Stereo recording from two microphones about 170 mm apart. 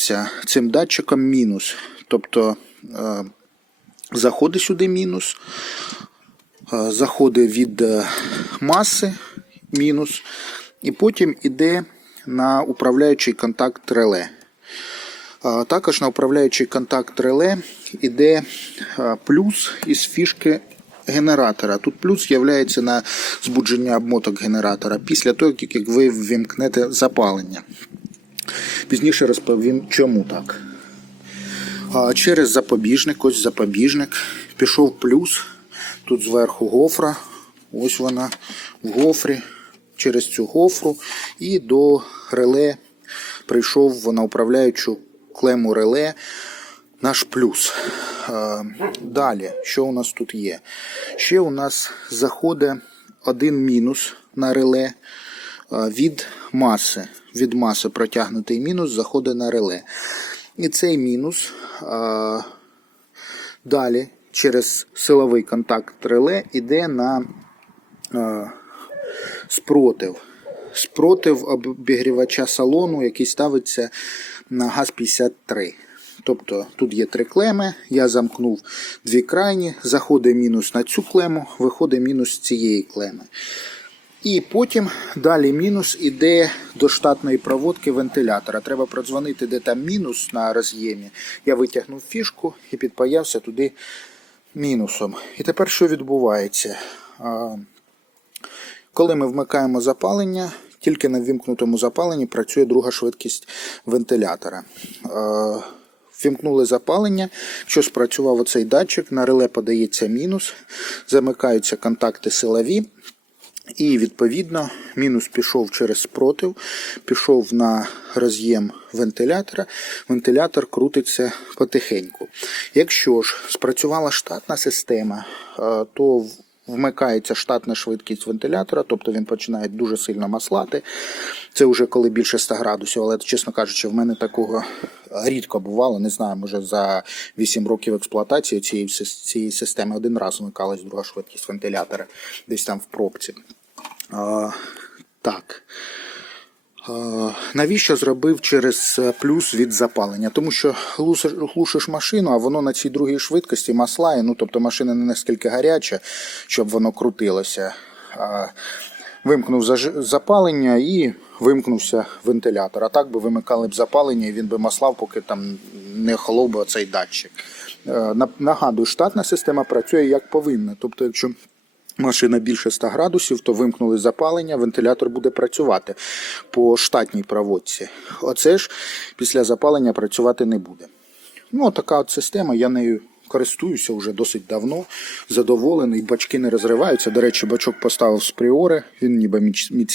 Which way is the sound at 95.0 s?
5° left (ahead or behind).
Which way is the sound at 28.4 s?
20° right (ahead or behind).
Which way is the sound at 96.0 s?
5° right (ahead or behind).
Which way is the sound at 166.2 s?
5° left (ahead or behind).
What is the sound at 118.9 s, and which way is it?
Speech, centre (ahead or behind).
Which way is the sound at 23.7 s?
Centre (ahead or behind).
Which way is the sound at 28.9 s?
45° right (ahead or behind).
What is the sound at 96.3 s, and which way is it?
Speech, 5° left (ahead or behind).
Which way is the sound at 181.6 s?
5° right (ahead or behind).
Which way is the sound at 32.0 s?
10° right (ahead or behind).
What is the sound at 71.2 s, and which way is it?
Speech, 10° left (ahead or behind).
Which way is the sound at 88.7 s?
10° right (ahead or behind).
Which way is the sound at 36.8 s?
Centre (ahead or behind).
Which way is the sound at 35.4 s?
15° left (ahead or behind).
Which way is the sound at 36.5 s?
20° right (ahead or behind).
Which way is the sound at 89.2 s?
Centre (ahead or behind).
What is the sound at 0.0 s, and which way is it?
Speech, centre (ahead or behind).